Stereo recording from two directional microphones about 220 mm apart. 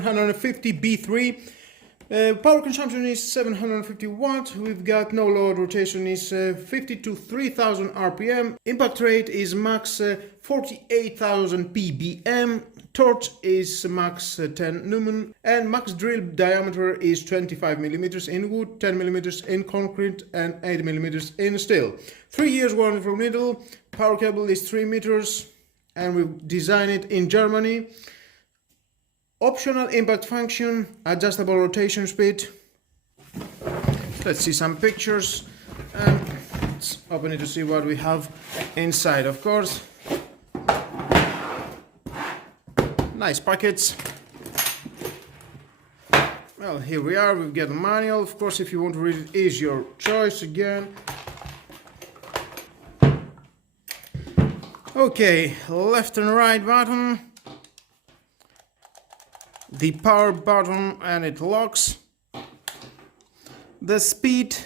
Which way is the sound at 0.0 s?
40° right (ahead or behind).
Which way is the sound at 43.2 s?
50° right (ahead or behind).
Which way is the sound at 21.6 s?
45° right (ahead or behind).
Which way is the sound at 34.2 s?
50° right (ahead or behind).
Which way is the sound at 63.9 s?
50° right (ahead or behind).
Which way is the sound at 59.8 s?
45° right (ahead or behind).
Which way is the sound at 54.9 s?
50° right (ahead or behind).